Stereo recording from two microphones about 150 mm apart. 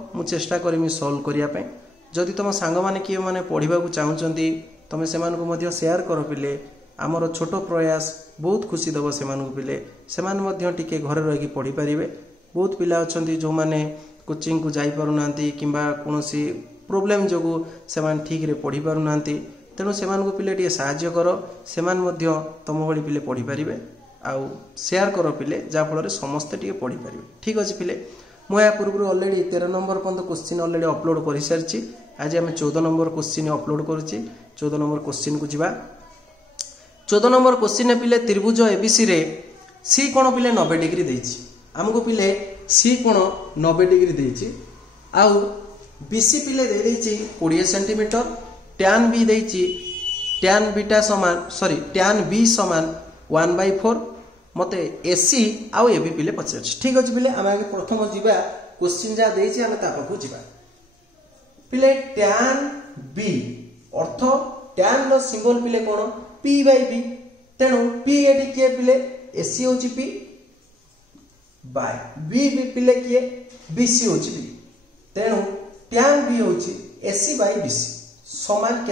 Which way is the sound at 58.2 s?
90° right.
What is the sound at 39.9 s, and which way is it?
A man's voice, 5° right (ahead or behind).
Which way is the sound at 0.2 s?
5° right (ahead or behind).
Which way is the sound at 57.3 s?
50° right (ahead or behind).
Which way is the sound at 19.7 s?
5° right (ahead or behind).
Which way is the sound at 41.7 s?
25° left (ahead or behind).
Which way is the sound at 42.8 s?
90° left.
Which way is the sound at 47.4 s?
Centre (ahead or behind).